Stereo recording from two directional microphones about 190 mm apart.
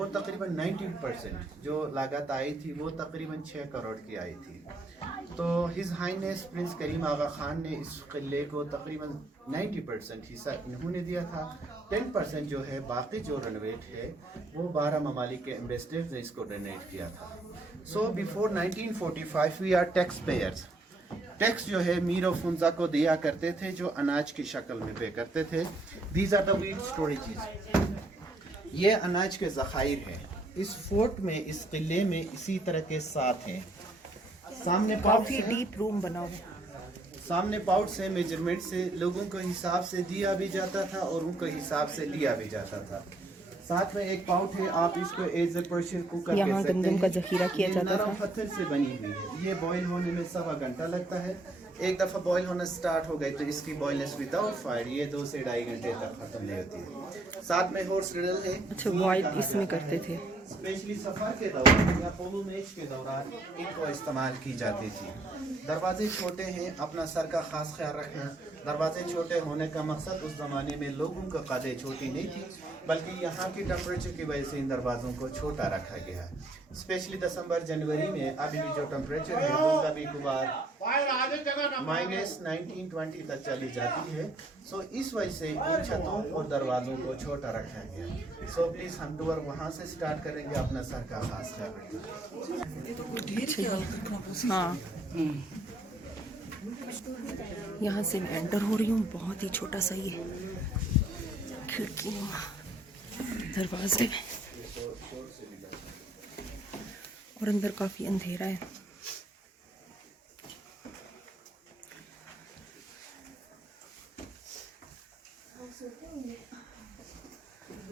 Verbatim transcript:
वो तकरीबन नब्बे परसेंट जो लागत आई थी वो तकरीबन छः करोड़ की आई थी। तो हिज हाइनेस प्रिंस करीम आगा ख़ान ने इस किले को तकरीबन नब्बे परसेंट हिस्सा इन्होंने दिया था। दस परसेंट जो है बाकी जो रेनोवेट है वो बारह ममालिक के एम्बेसडर्स ने इसको रेनोवेट किया था। So before nineteen forty five we are tax payers. Tax जो है मीर और फुंजा को दिया करते थे जो अनाज की शक्ल में पे करते थे। These are the wheat storages. ये अनाज के ज़खायर हैं। इस फोर्ट में, इस किले में इसी तरह के साथ हैं। सामने काफी डीप रूम बना हुआ। सामने पाउट से मेजरमेंट से लोगों को हिसाब से दिया भी जाता था और उनको हिसाब से लिया भी जाता था। साथ में एक पाउट है, आप इसको एज ए प्रेशर कुकर यहाँ गंदम का जखीरा किया जाता था। पत्थर से बनी हुई है। ये बॉईल होने में सवा घंटा लगता है। एक दफ़ा बॉईल होना स्टार्ट हो गई तो इसकी बॉयलनेस विदाउट फायर ये दो से ढाई घंटे तक खत्म नहीं होती है। साथ में हॉर्स रिडल है। अच्छा, बॉईल इसमें करते थे। स्पेशली सफर के दौरान या पोलो मैच के दौरान इनको इस्तेमाल की जाती थी। दरवाजे छोटे हैं, अपना सर का खास ख्याल रखना। दरवाजे छोटे होने का मकसद उस ज़माने में लोगों का कदे छोटी नहीं थी, बल्कि यहाँ की टेम्परेचर की वजह से इन दरवाज़ों को छोटा रखा गया। स्पेशली दिसंबर जनवरी में अभी भी जो टेम्परेचर है वो कभी कभार माइनस नाइनटीन ट्वेंटी तक चली जाती है। सो इस वजह से इन छतों और दरवाज़ों को छोटा रखा गया। सो प्लीज़ हम टूर वहाँ से स्टार्ट करेंगे। अपना सर का खास हाँ, यहाँ से मैं एंटर हो रही हूँ। बहुत ही छोटा सा ये खिड़की दरवाजे और अंदर काफी अंधेरा है।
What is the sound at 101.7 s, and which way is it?
Speech, 10° left (ahead or behind).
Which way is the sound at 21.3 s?
10° right (ahead or behind).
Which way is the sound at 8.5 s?
10° right (ahead or behind).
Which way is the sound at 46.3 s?
5° left (ahead or behind).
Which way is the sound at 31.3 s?
40° left (ahead or behind).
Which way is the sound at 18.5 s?
10° right (ahead or behind).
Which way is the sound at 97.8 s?
15° left (ahead or behind).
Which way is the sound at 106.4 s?
60° left (ahead or behind).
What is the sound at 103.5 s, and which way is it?
Speech, 25° left (ahead or behind).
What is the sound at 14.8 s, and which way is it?
Speech, 15° right (ahead or behind).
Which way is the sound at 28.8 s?
25° left (ahead or behind).